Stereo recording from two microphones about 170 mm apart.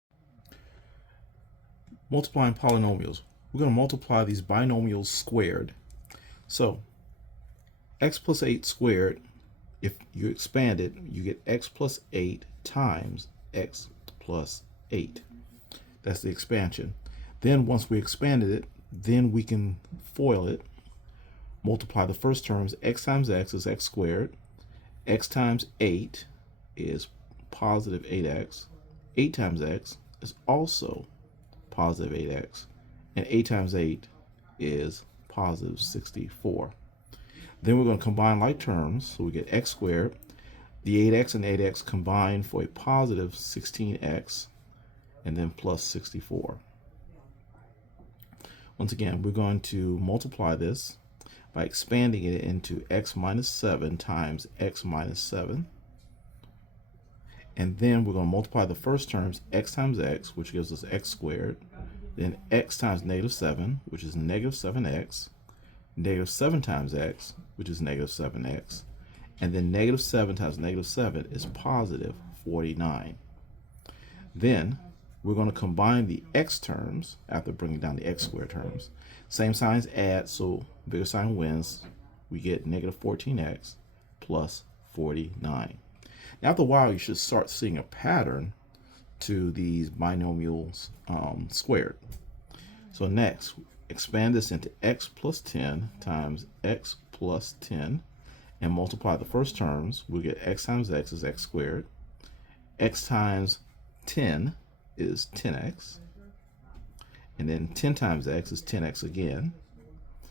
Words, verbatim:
Multiplying polynomials. We're going to multiply these binomials squared. So x plus eight squared, if you expand it, you get x plus eight times x plus eight. That's the expansion. Then once we expanded it, then we can FOIL it. Multiply the first terms. X times x is x squared. X times eight is positive eight x. eight times x is also positive eight x. And eight times eight is positive sixty-four. Then we're going to combine like terms. So we get x squared. The eight x and eight x combine for a positive sixteen x. And then plus sixty-four. Once again, we're going to multiply this by expanding it into x minus seven times x minus seven. And then we're going to multiply the first terms, x times x, which gives us x squared. Then x times negative seven, which is negative seven x. Negative seven times x, which is negative seven x. And then negative seven times negative seven is positive forty-nine. Then we're going to combine the x terms after bringing down the x squared terms. Same signs add, so bigger sign wins. We get negative fourteen x plus forty-nine. Now, after a while, you should start seeing a pattern to these binomials um, squared. So next, expand this into x plus ten times x plus ten and multiply the first terms. We'll get x times x is x squared. X times ten is ten x, and then ten times x is ten x again,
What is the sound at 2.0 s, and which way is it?
Speech, 65° left (ahead or behind).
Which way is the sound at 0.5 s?
70° left (ahead or behind).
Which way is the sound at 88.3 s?
60° left (ahead or behind).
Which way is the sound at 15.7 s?
55° left (ahead or behind).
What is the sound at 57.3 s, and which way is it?
Speech, 55° left (ahead or behind).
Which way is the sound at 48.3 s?
50° left (ahead or behind).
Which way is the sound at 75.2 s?
45° left (ahead or behind).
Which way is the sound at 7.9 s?
50° left (ahead or behind).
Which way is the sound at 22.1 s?
50° left (ahead or behind).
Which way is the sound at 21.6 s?
50° left (ahead or behind).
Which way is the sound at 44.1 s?
45° left (ahead or behind).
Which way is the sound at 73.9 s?
55° left (ahead or behind).